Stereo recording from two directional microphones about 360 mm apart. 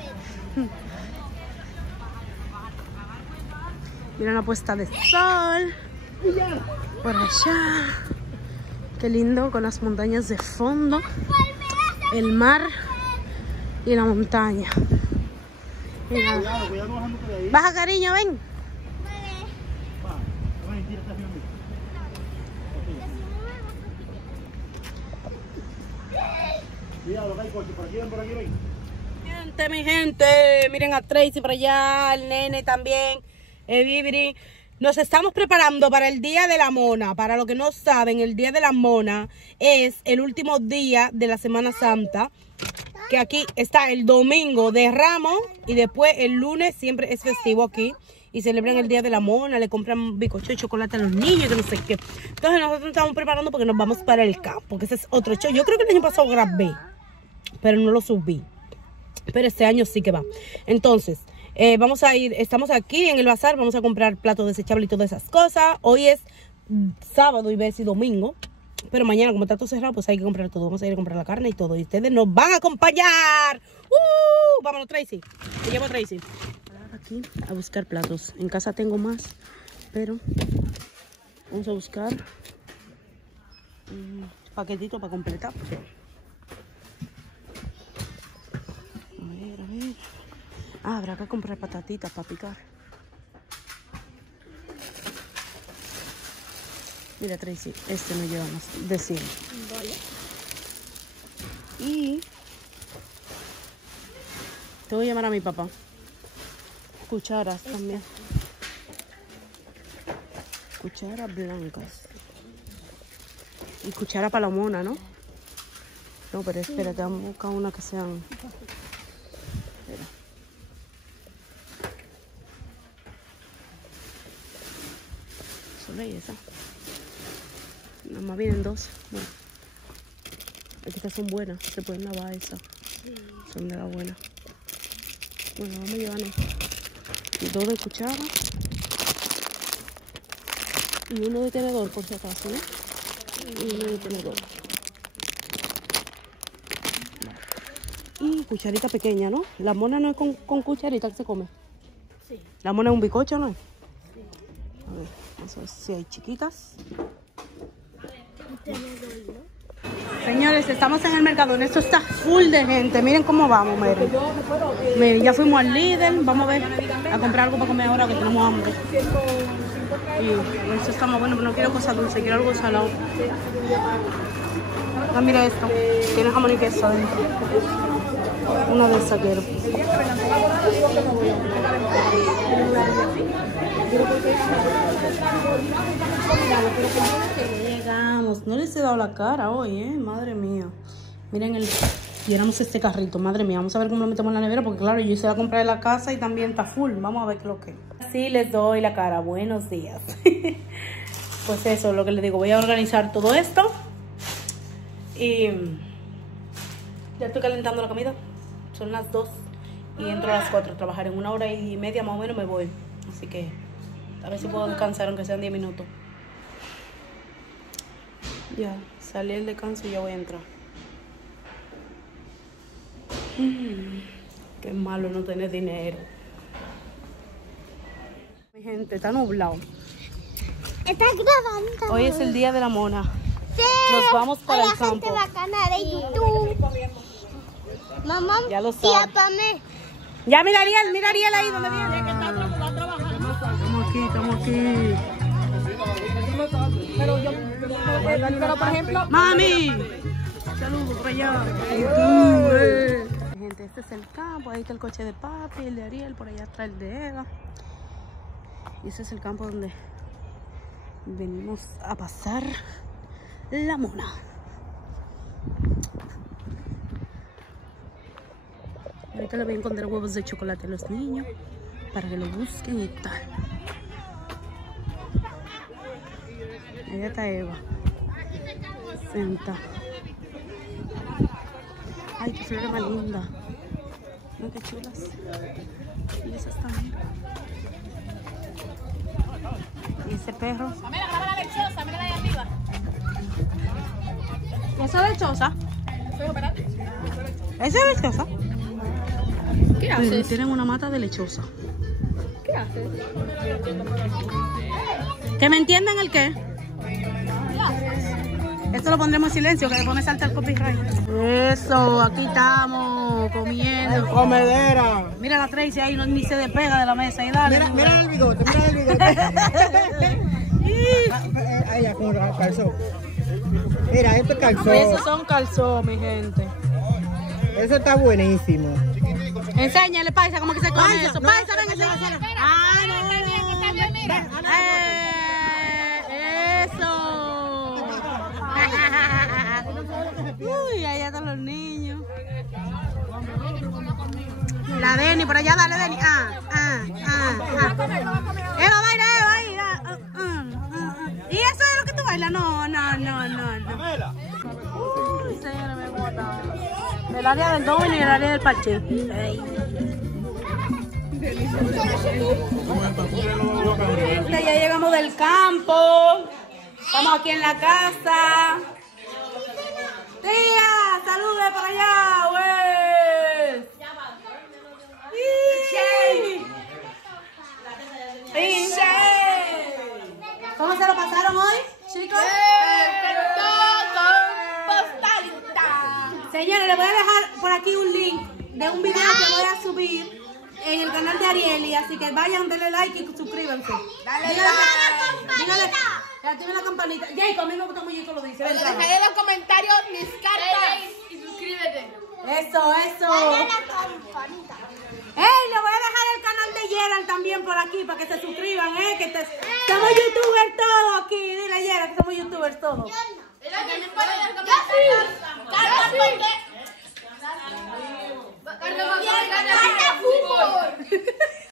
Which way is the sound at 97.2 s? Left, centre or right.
Centre.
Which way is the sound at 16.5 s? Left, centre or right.
Centre.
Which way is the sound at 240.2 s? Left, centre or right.
Centre.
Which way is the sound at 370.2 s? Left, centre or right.
Centre.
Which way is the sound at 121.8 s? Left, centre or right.
Right.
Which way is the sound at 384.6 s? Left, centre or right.
Centre.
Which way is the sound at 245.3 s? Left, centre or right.
Right.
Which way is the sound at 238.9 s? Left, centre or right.
Centre.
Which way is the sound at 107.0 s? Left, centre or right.
Centre.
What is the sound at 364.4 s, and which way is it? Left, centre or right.
Speech, centre.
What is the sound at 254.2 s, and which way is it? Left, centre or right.
Speech, centre.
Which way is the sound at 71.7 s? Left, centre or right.
Centre.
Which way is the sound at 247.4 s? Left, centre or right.
Centre.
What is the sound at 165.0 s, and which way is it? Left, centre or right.
A woman's voice, centre.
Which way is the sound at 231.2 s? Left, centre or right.
Centre.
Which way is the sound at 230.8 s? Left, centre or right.
Left.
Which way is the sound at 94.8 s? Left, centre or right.
Right.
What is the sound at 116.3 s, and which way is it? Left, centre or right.
Speech, centre.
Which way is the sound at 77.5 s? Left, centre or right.
Centre.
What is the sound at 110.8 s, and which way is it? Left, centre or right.
Speech, centre.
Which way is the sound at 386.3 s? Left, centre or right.
Centre.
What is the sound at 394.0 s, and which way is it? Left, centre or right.
Children playing, centre.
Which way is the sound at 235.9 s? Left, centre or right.
Centre.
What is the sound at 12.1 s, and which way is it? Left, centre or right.
A woman's voice, centre.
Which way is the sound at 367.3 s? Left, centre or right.
Centre.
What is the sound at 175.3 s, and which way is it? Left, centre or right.
Speech, centre.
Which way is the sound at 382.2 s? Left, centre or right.
Centre.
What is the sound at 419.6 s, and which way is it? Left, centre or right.
A child's voice, centre.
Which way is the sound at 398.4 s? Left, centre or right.
Left.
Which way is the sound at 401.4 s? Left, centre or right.
Centre.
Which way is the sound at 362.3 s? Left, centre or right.
Right.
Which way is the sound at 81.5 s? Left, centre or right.
Centre.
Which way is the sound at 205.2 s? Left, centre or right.
Centre.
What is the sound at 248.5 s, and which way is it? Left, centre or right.
A child's voice, centre.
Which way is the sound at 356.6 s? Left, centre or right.
Right.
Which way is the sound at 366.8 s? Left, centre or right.
Left.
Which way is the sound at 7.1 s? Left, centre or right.
Centre.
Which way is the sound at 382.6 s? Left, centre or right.
Left.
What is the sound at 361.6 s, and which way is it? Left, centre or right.
Speech, centre.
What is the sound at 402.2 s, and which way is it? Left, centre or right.
A woman's voice, centre.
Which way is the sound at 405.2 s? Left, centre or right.
Centre.